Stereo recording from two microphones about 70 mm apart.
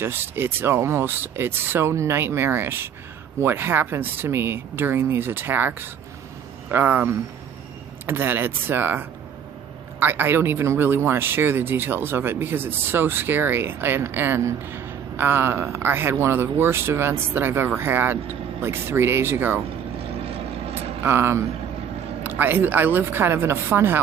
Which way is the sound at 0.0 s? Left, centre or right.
Right.